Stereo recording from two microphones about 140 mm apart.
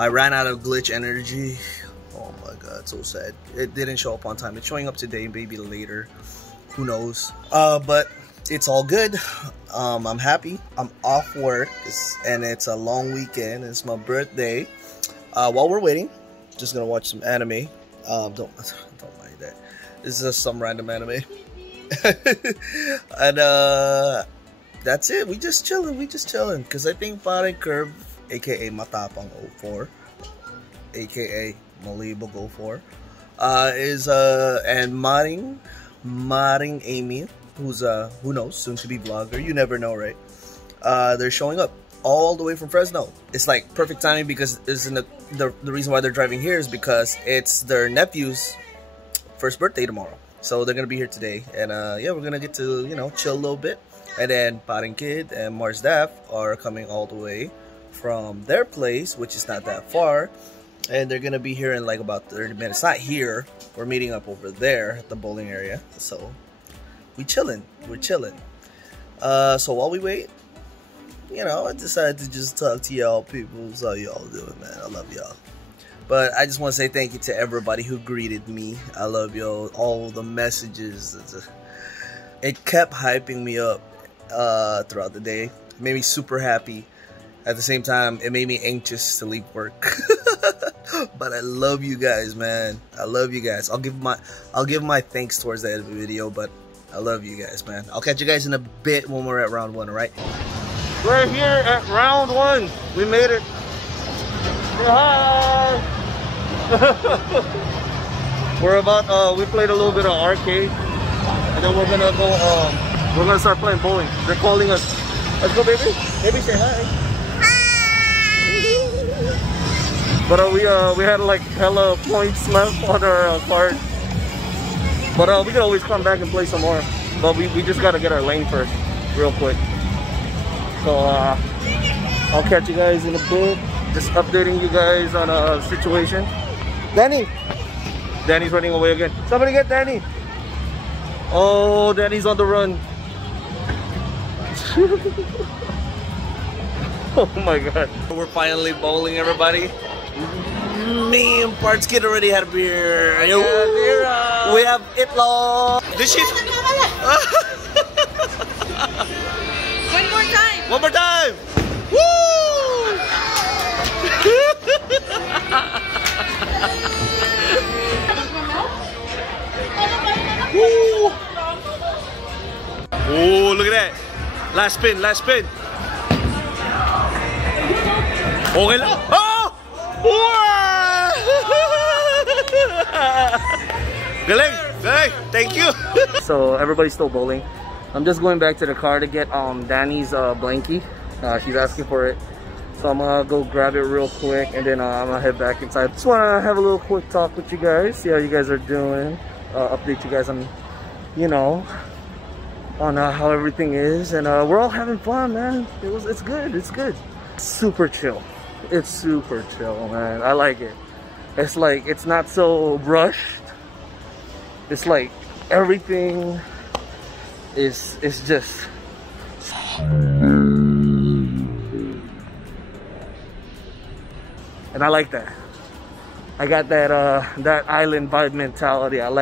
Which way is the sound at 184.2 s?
10° right (ahead or behind).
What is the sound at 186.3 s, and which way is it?
Speech, 15° right (ahead or behind).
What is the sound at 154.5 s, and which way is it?
A man's voice, 25° right (ahead or behind).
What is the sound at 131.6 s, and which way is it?
Music, 50° right (ahead or behind).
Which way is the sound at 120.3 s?
15° right (ahead or behind).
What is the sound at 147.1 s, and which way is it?
Speech, centre (ahead or behind).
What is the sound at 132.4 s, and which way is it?
Speech, 25° right (ahead or behind).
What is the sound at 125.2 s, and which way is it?
Speech, 10° right (ahead or behind).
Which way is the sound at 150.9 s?
30° right (ahead or behind).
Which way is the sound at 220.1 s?
65° right (ahead or behind).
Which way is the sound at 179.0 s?
10° right (ahead or behind).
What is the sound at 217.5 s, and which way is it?
Speech, 25° right (ahead or behind).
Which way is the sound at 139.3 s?
Centre (ahead or behind).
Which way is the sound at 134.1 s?
25° right (ahead or behind).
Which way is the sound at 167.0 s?
75° right (ahead or behind).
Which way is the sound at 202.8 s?
15° right (ahead or behind).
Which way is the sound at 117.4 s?
20° right (ahead or behind).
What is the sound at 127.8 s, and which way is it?
Speech, 10° right (ahead or behind).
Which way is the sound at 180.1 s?
10° right (ahead or behind).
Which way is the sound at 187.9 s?
30° right (ahead or behind).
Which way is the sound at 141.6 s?
10° left (ahead or behind).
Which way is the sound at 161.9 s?
Centre (ahead or behind).